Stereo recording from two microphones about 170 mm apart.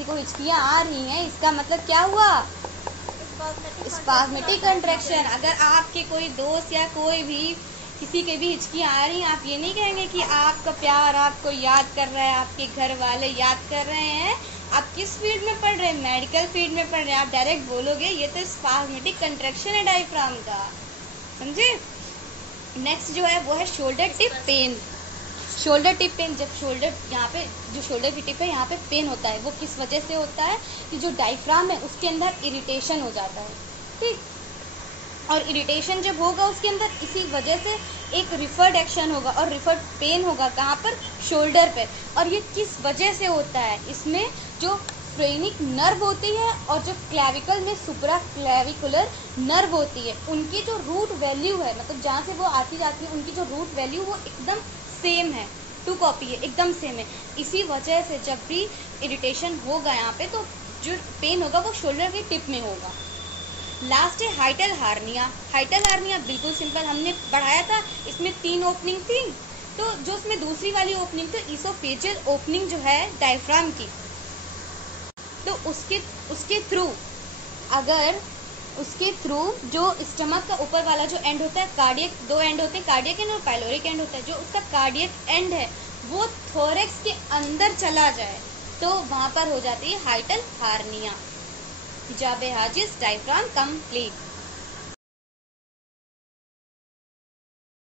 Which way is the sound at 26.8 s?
40° right (ahead or behind).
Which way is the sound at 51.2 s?
25° right (ahead or behind).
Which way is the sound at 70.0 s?
40° right (ahead or behind).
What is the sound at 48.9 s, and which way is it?
A woman's voice, 25° right (ahead or behind).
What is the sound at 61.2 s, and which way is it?
A woman's voice, 35° right (ahead or behind).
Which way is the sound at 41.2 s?
30° right (ahead or behind).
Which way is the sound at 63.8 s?
40° right (ahead or behind).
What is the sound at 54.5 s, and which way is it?
A woman's voice, 35° right (ahead or behind).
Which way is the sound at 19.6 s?
35° right (ahead or behind).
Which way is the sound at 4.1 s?
20° right (ahead or behind).